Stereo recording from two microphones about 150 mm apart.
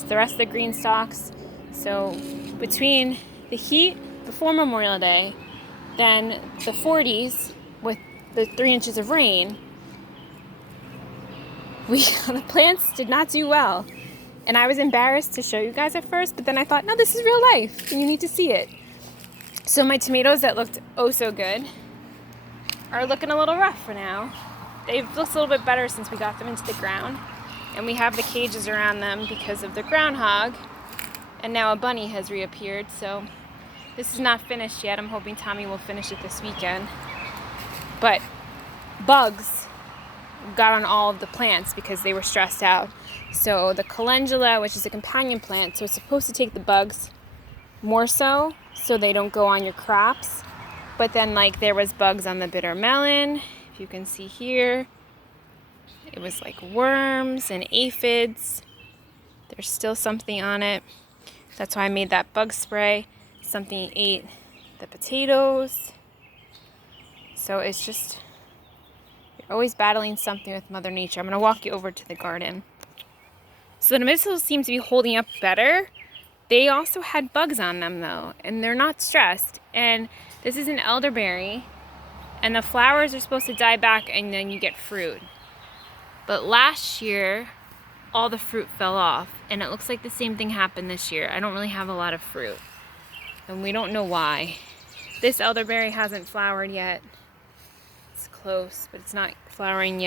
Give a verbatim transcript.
the rest of the green stalks. So between the heat before Memorial Day, then the forties with the three inches of rain, we the plants did not do well. And I was embarrassed to show you guys at first, but then I thought, no, this is real life, and you need to see it. So my tomatoes that looked oh so good are looking a little rough for now. They've looked a little bit better since we got them into the ground. And we have the cages around them because of the groundhog. And now a bunny has reappeared, so this is not finished yet. I'm hoping Tommy will finish it this weekend. But bugs got on all of the plants because they were stressed out. So the calendula, which is a companion plant, so it's supposed to take the bugs more so, so they don't go on your crops. But then, like, there was bugs on the bitter melon, if you can see here. It was like worms and aphids. There's still something on it. That's why I made that bug spray. Something ate the potatoes. So it's just, you're always battling something with Mother Nature. I'm going to walk you over to the garden. So the tomatoes seem to be holding up better. They also had bugs on them though, and they're not stressed. And this is an elderberry, and the flowers are supposed to die back and then you get fruit. But last year, all the fruit fell off, and it looks like the same thing happened this year. I don't really have a lot of fruit, and we don't know why. This elderberry hasn't flowered yet. It's close, but it's not flowering yet.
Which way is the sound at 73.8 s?
Centre (ahead or behind).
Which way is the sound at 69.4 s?
20° left (ahead or behind).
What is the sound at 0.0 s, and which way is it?
A woman's voice, 15° left (ahead or behind).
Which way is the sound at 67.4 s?
10° left (ahead or behind).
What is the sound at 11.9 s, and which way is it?
A woman's voice, 25° left (ahead or behind).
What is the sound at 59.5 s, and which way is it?
Speech, centre (ahead or behind).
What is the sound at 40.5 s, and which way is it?
Speech, 20° left (ahead or behind).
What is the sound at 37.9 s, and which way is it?
Speech, 5° left (ahead or behind).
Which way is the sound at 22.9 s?
5° right (ahead or behind).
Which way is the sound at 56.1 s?
5° left (ahead or behind).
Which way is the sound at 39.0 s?
20° left (ahead or behind).